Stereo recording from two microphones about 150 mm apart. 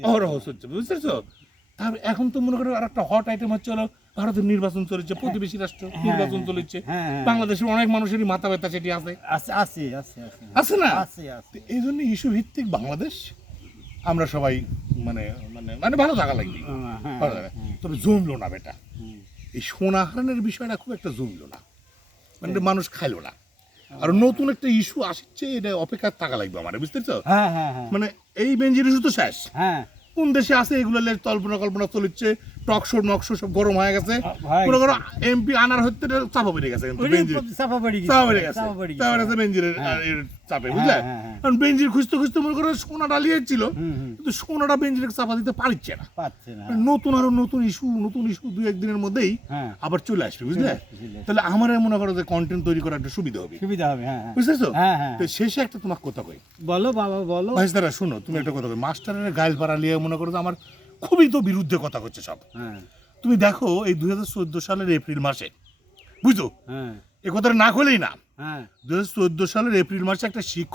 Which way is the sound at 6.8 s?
10° right (ahead or behind).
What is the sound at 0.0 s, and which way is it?
Speech, centre (ahead or behind).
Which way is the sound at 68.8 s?
Centre (ahead or behind).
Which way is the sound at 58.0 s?
5° left (ahead or behind).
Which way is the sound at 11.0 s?
15° right (ahead or behind).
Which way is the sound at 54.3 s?
Centre (ahead or behind).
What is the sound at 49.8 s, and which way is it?
Speech, 5° left (ahead or behind).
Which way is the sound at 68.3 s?
15° right (ahead or behind).